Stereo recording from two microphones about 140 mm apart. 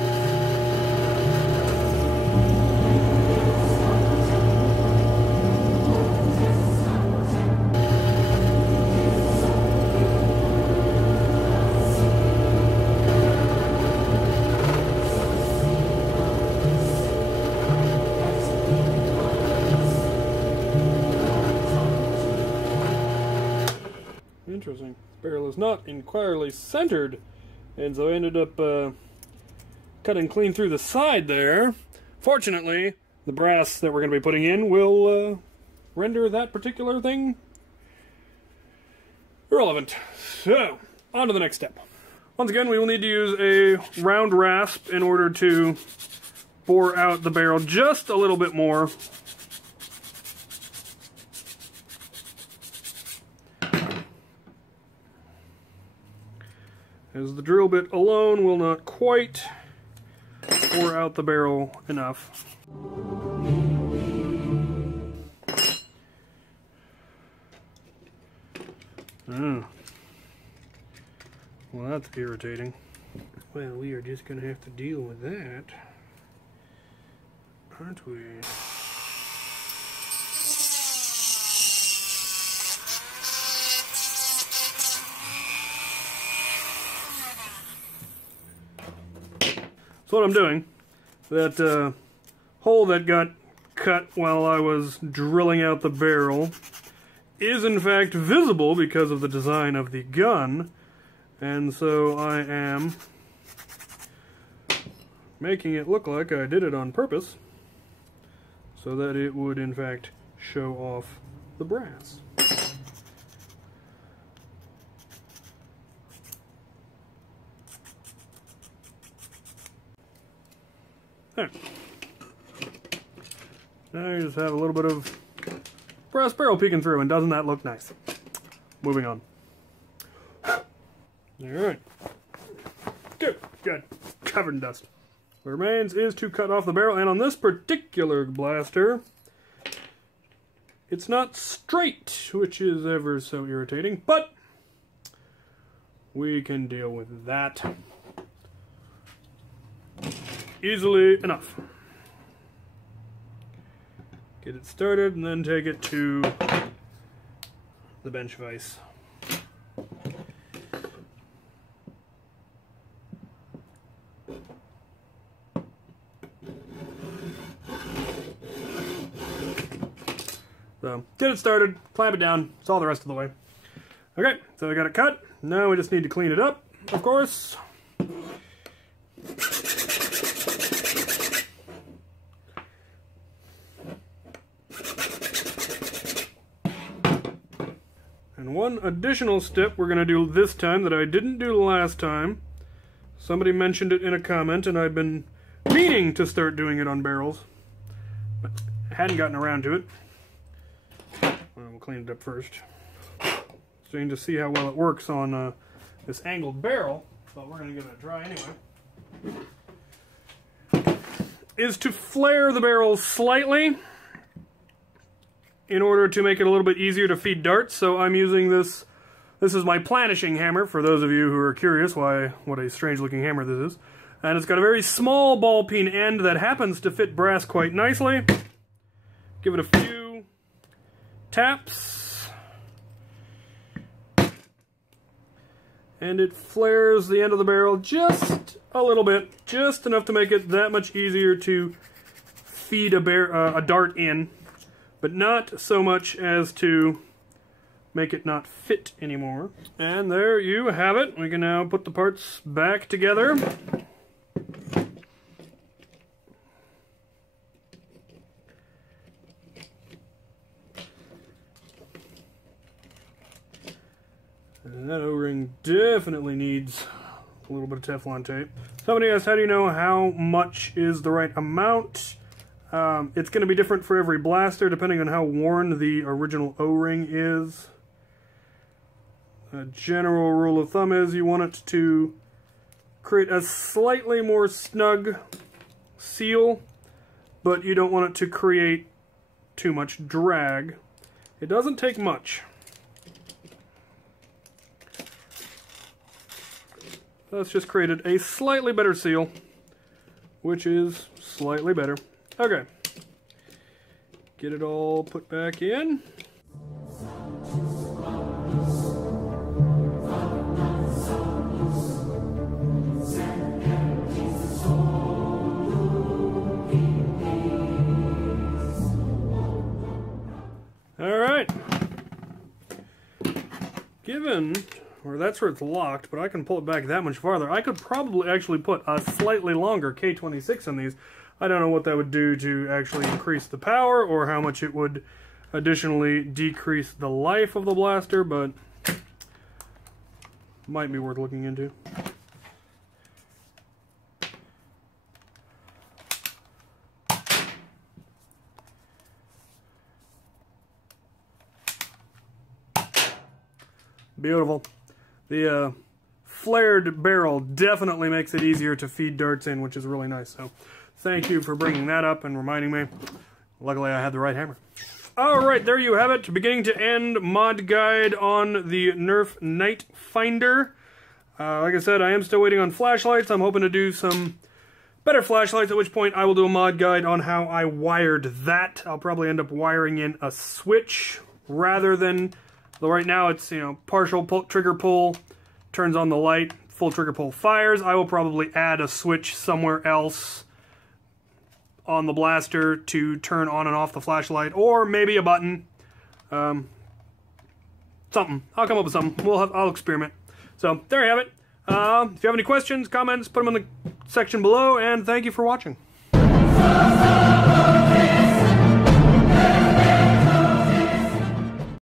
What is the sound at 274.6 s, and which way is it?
Speech, 20° right (ahead or behind).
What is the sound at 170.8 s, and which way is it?
Speech, 20° right (ahead or behind).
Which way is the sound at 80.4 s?
Centre (ahead or behind).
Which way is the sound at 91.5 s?
20° right (ahead or behind).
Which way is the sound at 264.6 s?
30° right (ahead or behind).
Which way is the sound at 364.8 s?
15° left (ahead or behind).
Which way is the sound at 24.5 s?
40° right (ahead or behind).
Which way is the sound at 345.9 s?
5° left (ahead or behind).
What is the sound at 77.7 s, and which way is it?
Speech, centre (ahead or behind).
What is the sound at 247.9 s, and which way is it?
Speech, 20° right (ahead or behind).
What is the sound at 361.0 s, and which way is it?
Speech, 25° right (ahead or behind).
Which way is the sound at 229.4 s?
10° right (ahead or behind).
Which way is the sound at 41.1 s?
45° right (ahead or behind).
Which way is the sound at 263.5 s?
5° right (ahead or behind).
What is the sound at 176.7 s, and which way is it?
Speech, 45° right (ahead or behind).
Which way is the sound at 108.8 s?
10° right (ahead or behind).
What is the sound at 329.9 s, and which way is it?
Speech, 15° left (ahead or behind).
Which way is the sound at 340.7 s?
20° right (ahead or behind).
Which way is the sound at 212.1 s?
20° right (ahead or behind).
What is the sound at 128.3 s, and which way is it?
Typing, 20° right (ahead or behind).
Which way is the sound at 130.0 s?
20° right (ahead or behind).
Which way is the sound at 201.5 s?
5° right (ahead or behind).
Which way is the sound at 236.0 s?
20° right (ahead or behind).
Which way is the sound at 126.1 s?
25° right (ahead or behind).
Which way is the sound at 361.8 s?
Centre (ahead or behind).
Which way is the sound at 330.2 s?
25° left (ahead or behind).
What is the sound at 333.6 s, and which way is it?
Speech, centre (ahead or behind).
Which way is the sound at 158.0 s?
5° left (ahead or behind).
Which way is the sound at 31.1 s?
65° right (ahead or behind).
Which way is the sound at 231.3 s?
15° right (ahead or behind).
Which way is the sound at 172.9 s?
Centre (ahead or behind).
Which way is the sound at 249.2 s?
15° left (ahead or behind).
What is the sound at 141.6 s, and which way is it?
Speech, 25° right (ahead or behind).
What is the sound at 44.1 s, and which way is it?
Speech, 10° right (ahead or behind).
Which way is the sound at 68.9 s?
5° right (ahead or behind).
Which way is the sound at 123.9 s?
20° right (ahead or behind).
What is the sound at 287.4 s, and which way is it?
Speech, 20° right (ahead or behind).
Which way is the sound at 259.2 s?
10° right (ahead or behind).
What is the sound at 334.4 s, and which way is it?
Speech, 15° right (ahead or behind).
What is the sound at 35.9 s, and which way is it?
Speech, 40° right (ahead or behind).